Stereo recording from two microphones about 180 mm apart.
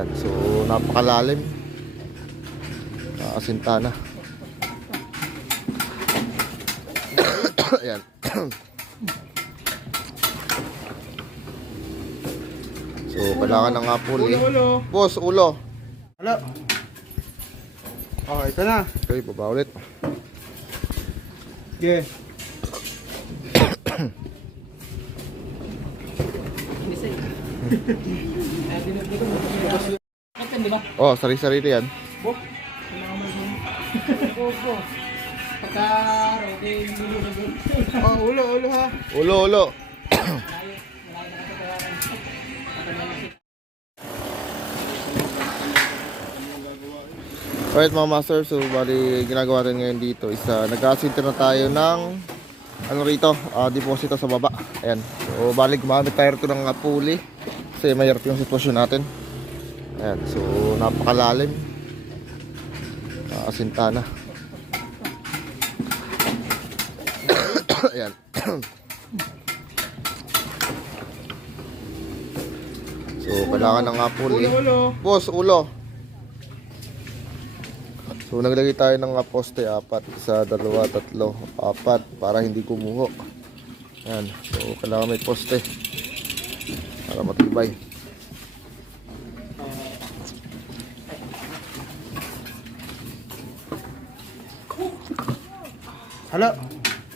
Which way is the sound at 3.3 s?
25° right (ahead or behind).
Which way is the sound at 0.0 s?
Centre (ahead or behind).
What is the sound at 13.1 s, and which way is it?
Speech, 5° right (ahead or behind).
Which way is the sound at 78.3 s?
10° right (ahead or behind).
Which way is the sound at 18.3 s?
15° left (ahead or behind).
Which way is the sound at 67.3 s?
15° right (ahead or behind).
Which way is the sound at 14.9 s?
Centre (ahead or behind).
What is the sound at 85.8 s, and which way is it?
Ratchet, 35° left (ahead or behind).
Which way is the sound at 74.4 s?
50° left (ahead or behind).